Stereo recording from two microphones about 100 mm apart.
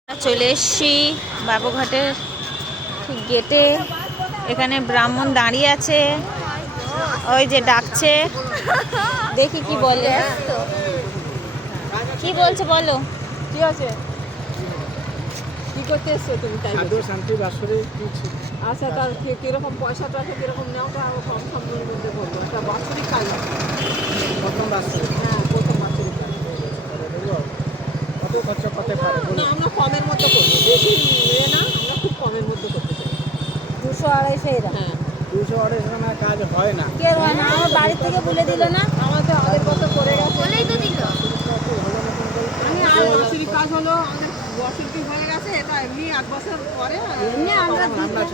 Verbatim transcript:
চলে এসছি বাবুঘাটের গেটে। এখানে ব্রাহ্মণ দাঁড়িয়ে আছে, ওই যে ডাকছে, দেখি কি বলে। কি বলছে বলো? কি আছে? কি করতে এসছো তুমি? তাই সাধু শান্তি বাসরে কিছু আচ্ছা, তার কিরকম পয়সা টাকা কিরকম নাও? তা কম সম্মানের মধ্যে বলবো। একটা বাৎসরিক কাজ আছে, প্রথম বাৎসরিক। হ্যাঁ, প্রথম বাৎসরিক কাজ কত খরচা করতে পারে? না, আমরা কমের মধ্যে করবো, বেশি নিয়ে না, আমরা খুব কমের মধ্যে করতে চাই। দুশো আড়াইশো এরকম। হ্যাঁ, দুশো আড়াইশো না কাজ হয় না। কে হয় না? আমার বাড়ি থেকে বলে দিল না, আমাদের আগের বছর করে গেছে, বলেই তো দিল। আমি আর বাৎসরিক কাজ হলো আমাদের বছর কি হয়ে গেছে, এটা এমনি এক বছর পরে এমনি আমরা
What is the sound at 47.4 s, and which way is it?
Speech, 40° left (ahead or behind).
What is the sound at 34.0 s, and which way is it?
Speech, 25° left (ahead or behind).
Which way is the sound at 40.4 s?
5° right (ahead or behind).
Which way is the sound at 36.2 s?
55° left (ahead or behind).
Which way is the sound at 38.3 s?
40° left (ahead or behind).